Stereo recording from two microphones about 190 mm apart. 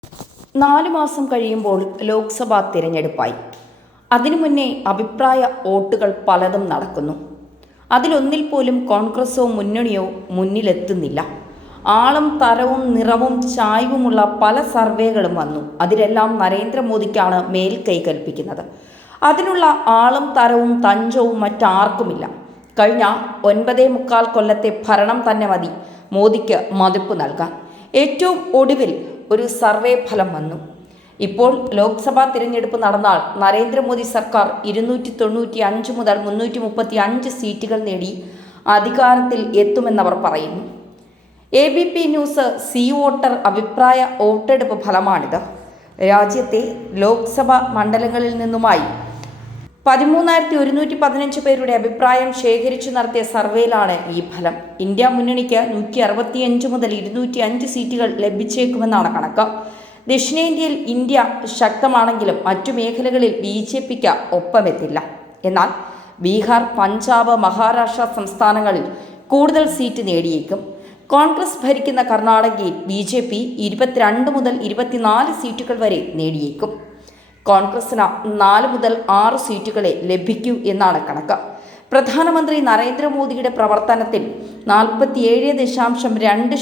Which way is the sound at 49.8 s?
5° left (ahead or behind).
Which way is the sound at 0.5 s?
15° left (ahead or behind).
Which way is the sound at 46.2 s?
15° right (ahead or behind).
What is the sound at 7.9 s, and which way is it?
A woman's voice, 5° left (ahead or behind).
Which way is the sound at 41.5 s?
5° left (ahead or behind).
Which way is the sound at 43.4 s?
5° left (ahead or behind).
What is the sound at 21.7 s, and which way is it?
A woman's voice, 5° left (ahead or behind).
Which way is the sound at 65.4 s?
5° left (ahead or behind).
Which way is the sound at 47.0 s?
5° left (ahead or behind).